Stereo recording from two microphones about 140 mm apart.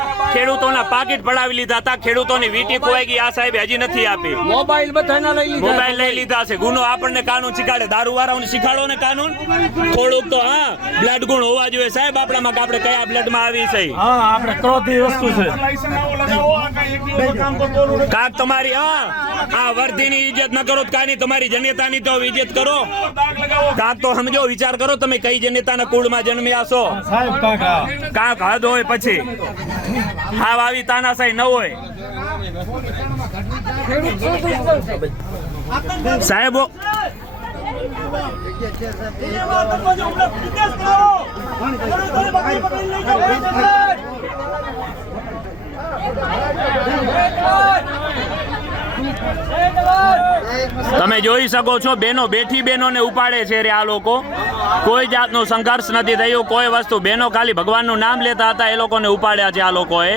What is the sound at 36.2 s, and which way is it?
Speech, 15° left (ahead or behind).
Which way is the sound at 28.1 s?
10° left (ahead or behind).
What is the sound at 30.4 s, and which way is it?
A man's voice, centre (ahead or behind).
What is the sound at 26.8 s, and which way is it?
A man's voice, 10° right (ahead or behind).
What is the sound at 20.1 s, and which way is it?
Speech, 40° right (ahead or behind).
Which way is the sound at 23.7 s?
20° right (ahead or behind).